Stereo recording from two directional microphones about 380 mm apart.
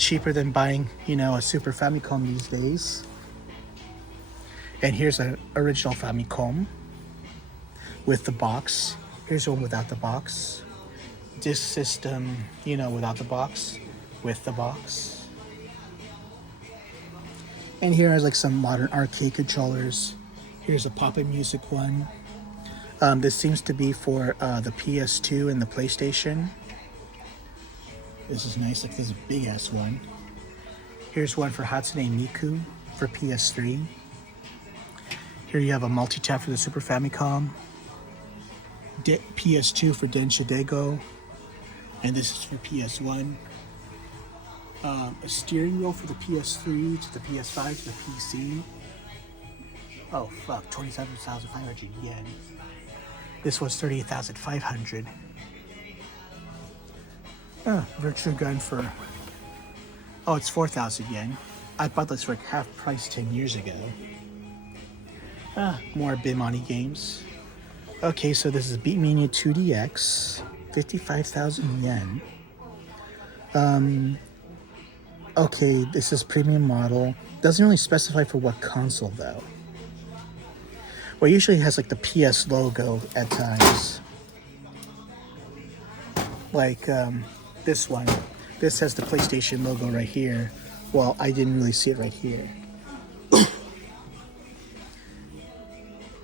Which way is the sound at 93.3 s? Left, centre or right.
Centre.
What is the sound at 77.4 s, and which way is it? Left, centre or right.
Speech, centre.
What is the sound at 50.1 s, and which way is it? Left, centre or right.
Speech, centre.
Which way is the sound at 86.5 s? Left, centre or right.
Centre.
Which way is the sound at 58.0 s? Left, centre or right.
Centre.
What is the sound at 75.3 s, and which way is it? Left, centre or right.
Speech, centre.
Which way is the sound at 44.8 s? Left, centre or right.
Centre.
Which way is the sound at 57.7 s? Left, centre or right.
Centre.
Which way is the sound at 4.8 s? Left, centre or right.
Centre.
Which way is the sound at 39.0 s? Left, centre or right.
Centre.